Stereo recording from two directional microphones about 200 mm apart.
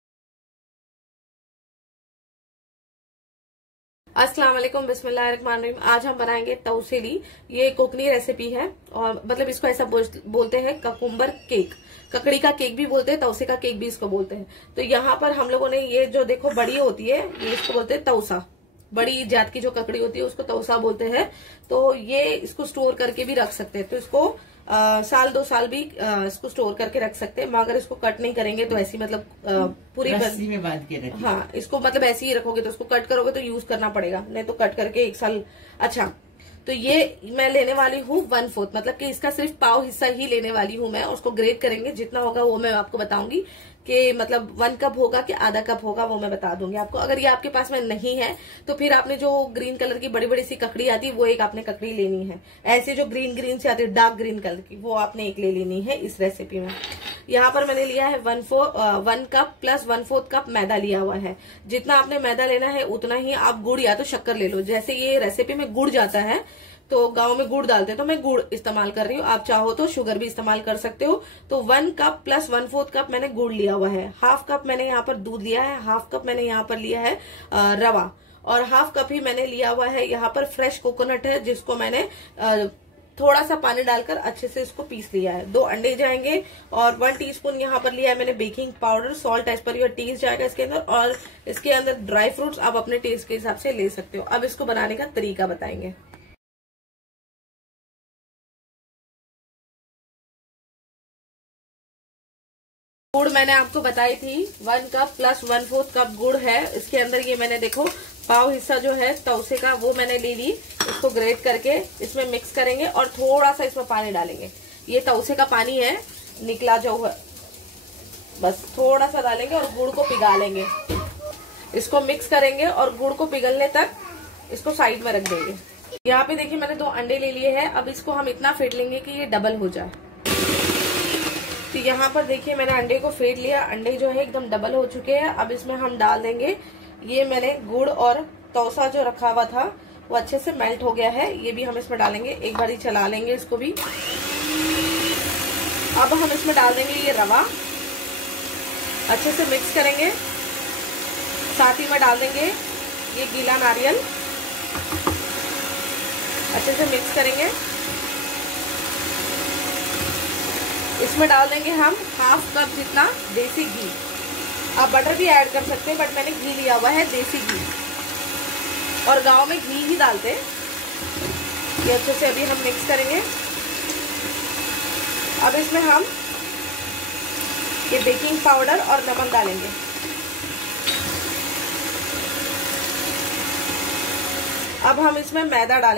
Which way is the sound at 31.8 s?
45° left (ahead or behind).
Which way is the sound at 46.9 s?
45° left (ahead or behind).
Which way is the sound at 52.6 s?
40° left (ahead or behind).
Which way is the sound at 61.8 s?
40° left (ahead or behind).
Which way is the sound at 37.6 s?
45° left (ahead or behind).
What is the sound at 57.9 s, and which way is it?
A woman's voice, 45° left (ahead or behind).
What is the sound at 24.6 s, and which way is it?
A woman's voice, 40° left (ahead or behind).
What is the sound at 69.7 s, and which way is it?
Speech, 45° left (ahead or behind).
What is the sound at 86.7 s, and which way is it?
Speech, 40° left (ahead or behind).